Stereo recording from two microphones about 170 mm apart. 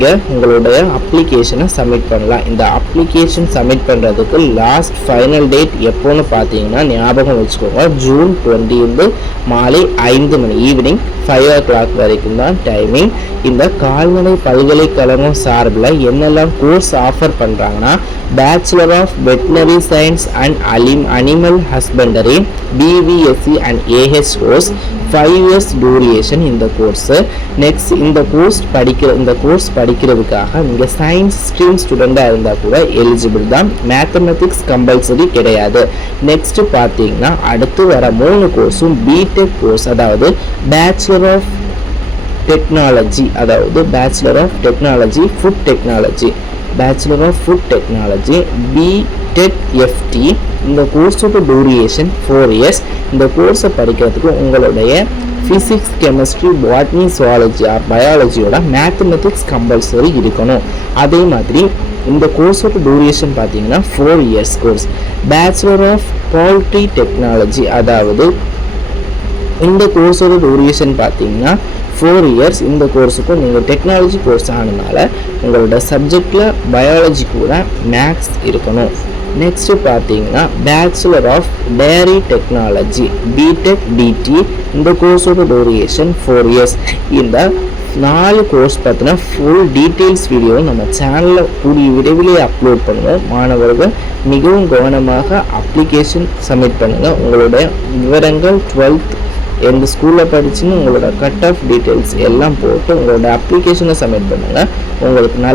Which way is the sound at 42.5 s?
20° left (ahead or behind).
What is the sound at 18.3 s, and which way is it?
Speech, 20° left (ahead or behind).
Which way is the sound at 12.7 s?
20° left (ahead or behind).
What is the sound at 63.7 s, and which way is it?
Speech, 15° left (ahead or behind).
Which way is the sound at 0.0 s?
20° left (ahead or behind).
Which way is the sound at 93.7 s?
15° left (ahead or behind).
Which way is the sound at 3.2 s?
20° left (ahead or behind).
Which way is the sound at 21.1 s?
20° left (ahead or behind).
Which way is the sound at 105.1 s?
20° left (ahead or behind).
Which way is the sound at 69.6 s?
15° left (ahead or behind).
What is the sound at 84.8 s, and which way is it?
A man's voice, 15° left (ahead or behind).